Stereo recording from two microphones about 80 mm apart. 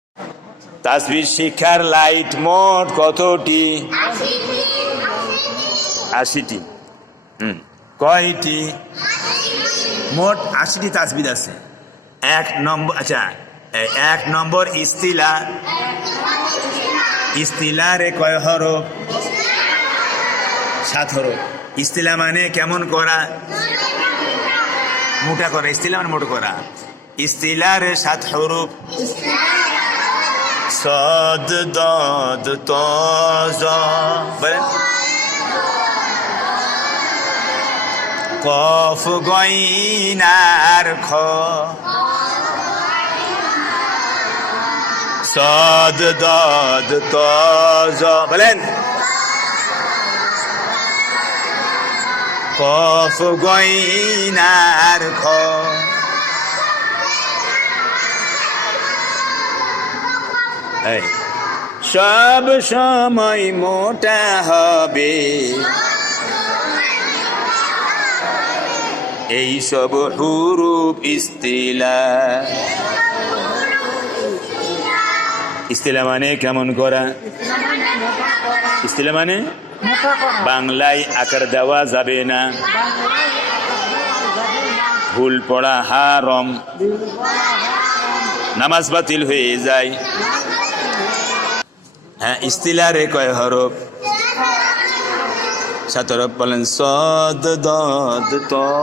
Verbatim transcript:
তাসবিহ শিক্ষার লাইট মোট কতটি? আশিটি। হুম কয়টি? মোট আশিটি তাসবিহ আছে। এক নম্বর আচ্ছা এক নম্বর ইস্তিলা, ইস্তিলারে কয় হরফ? সাত হরফ। ইস্তিলা মানে কেমন করা? মোটা করা। ইস্তিলা মানে মোটা করা। ইস্তিলারে সাত হরফ। সদ দদ ত জ বলেন। কফ গইনার খ। সদ দদ ত জ বলেন। কফ গইনার খ। সব সময় মোটা হবে এই সব হুরুফ ইস্তিলা। ইস্তিলা মানে কেমন করা? ইস্তিলা মানে বাংলায় আকার দেওয়া যাবে না, ভুল পড়া হারাম, নামাজ বাতিল হয়ে যায়। হ্যাঁ ইস্তিলারে কয় হরফ? সাত হরফ। বলেন সদ দদ ত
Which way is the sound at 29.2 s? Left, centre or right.
Left.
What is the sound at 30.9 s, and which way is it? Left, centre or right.
Mantra, left.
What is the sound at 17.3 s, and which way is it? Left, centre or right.
Speech, left.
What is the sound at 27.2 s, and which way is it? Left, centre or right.
Music, left.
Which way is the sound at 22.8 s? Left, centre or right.
Left.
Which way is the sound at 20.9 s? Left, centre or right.
Left.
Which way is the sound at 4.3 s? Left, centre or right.
Right.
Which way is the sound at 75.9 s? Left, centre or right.
Centre.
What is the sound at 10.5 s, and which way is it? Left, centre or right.
A man's voice, left.